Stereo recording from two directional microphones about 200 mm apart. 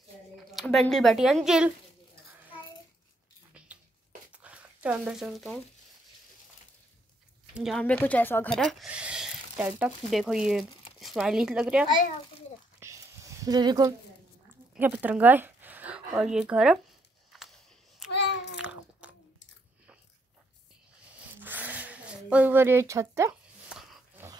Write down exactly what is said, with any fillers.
बंजिल बैठी अंजिल, तो अंदर चलता हूँ। जहाँ पे कुछ ऐसा घर है टेंट, देखो ये स्माइली लग रहा है, ये देखो ये पतरंगा है और ये घर है। और ऊपर ये छत है।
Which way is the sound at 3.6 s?
5° right (ahead or behind).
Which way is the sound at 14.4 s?
5° right (ahead or behind).